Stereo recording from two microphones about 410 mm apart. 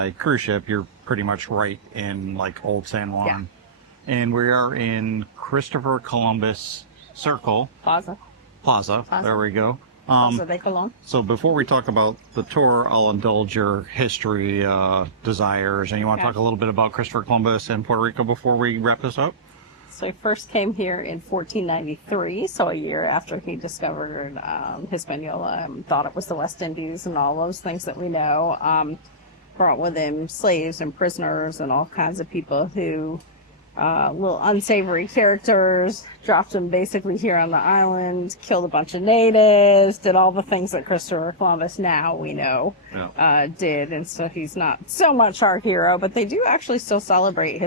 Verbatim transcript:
a cruise ship, you're pretty much right in like Old San Juan. Yeah. And we are in Christopher Columbus Circle. Plaza. Plaza. Plaza. There we go. Um, Plaza de Colón. So before we talk about the tour, I'll indulge your history uh, desires. And you want to okay. talk a little bit about Christopher Columbus and Puerto Rico before we wrap this up? So he first came here in fourteen ninety-three, so a year after he discovered um, Hispaniola and thought it was the West Indies and all those things that we know. Um, brought with him slaves and prisoners and all kinds of people who, uh, little unsavory characters, dropped them basically here on the island, killed a bunch of natives, did all the things that Christopher Columbus now we know yeah. uh, did. And so he's not so much our hero, but they do actually still celebrate his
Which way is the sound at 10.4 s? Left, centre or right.
Centre.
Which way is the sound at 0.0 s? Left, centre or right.
Right.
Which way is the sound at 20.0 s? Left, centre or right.
Centre.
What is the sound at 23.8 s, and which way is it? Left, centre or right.
A woman's voice, centre.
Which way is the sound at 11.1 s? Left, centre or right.
Right.